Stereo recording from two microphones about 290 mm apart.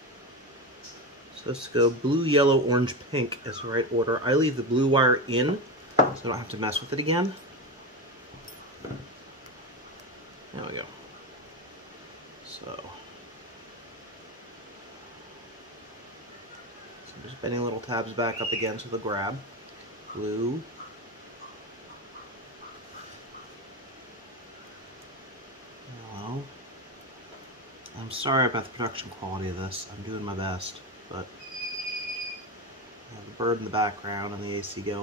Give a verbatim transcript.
So let's go blue, yellow, orange, pink is the right order. I leave the blue wire in so I don't have to mess with it again. There we go. So, so I'm just bending little tabs back up again so they'll grab. Blue. Yellow. I'm sorry about the production quality of this. I'm doing my best, but I have a bird in the background and the A C going.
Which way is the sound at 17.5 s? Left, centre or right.
Centre.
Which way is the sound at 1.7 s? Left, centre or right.
Centre.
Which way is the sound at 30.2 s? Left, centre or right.
Centre.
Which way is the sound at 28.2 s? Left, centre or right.
Centre.